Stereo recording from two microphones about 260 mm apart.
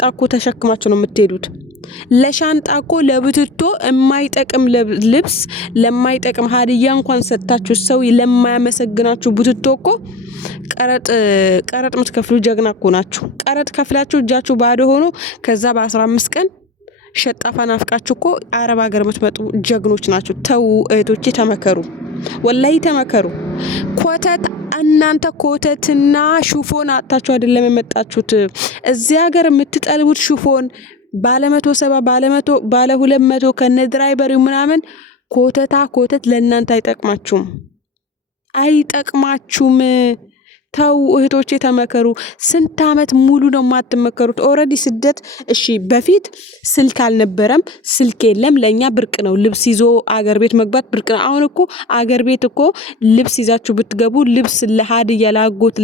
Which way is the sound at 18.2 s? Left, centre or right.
Left.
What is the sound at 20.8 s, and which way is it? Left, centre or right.
Speech, left.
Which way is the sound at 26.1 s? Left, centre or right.
Left.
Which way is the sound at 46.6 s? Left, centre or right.
Centre.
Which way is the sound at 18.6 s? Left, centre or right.
Left.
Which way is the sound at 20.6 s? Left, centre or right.
Left.